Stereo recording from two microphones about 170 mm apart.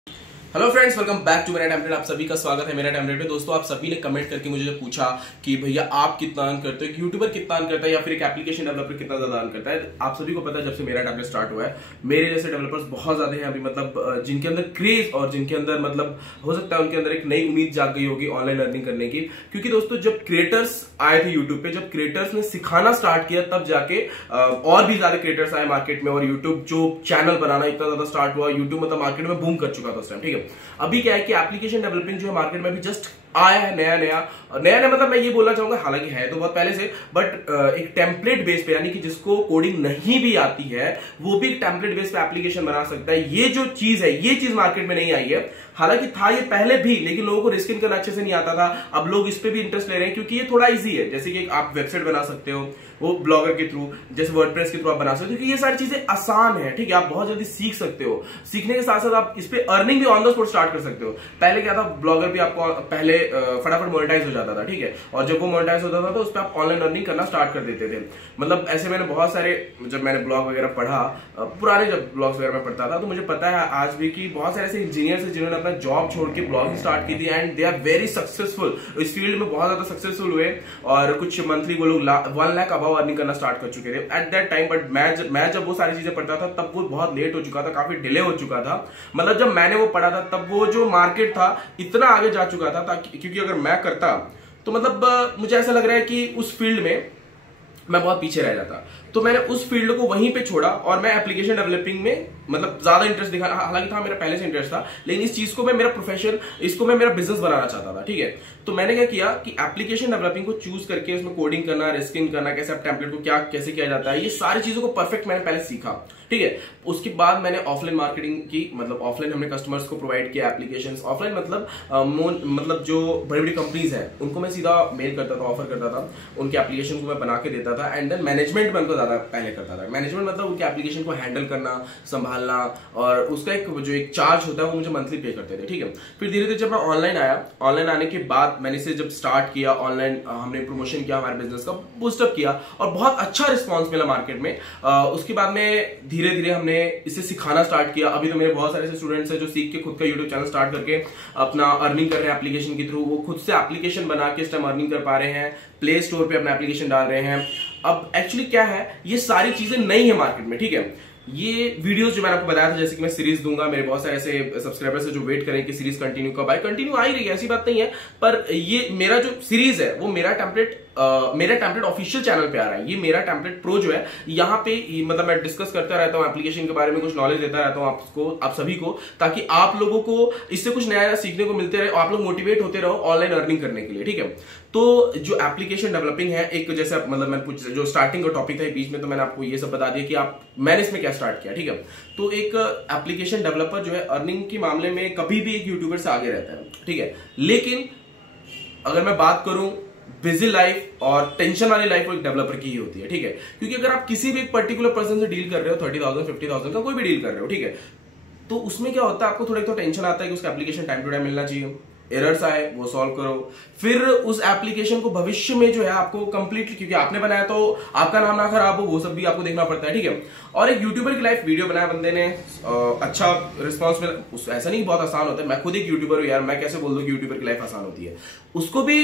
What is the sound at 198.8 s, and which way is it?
Speech, 10° right (ahead or behind).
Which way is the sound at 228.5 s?
10° right (ahead or behind).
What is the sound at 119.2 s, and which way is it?
Speech, 10° right (ahead or behind).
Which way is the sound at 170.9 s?
5° right (ahead or behind).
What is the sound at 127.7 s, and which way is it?
Speech, 10° right (ahead or behind).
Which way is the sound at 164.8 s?
5° right (ahead or behind).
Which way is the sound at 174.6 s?
5° right (ahead or behind).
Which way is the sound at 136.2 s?
Centre (ahead or behind).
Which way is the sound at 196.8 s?
5° right (ahead or behind).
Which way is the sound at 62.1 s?
15° right (ahead or behind).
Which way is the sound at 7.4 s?
10° right (ahead or behind).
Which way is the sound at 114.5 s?
10° right (ahead or behind).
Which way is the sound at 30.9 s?
15° right (ahead or behind).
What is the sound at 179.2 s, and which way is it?
A man's voice, 5° right (ahead or behind).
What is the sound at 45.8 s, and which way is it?
A man's voice, 10° right (ahead or behind).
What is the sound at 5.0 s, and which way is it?
A man's voice, 5° right (ahead or behind).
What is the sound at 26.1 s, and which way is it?
Speech, 15° right (ahead or behind).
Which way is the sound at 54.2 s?
15° right (ahead or behind).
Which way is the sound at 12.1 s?
15° right (ahead or behind).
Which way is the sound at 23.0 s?
15° right (ahead or behind).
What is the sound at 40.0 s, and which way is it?
Speech, 15° right (ahead or behind).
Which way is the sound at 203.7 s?
5° right (ahead or behind).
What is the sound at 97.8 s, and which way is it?
Speech, 5° right (ahead or behind).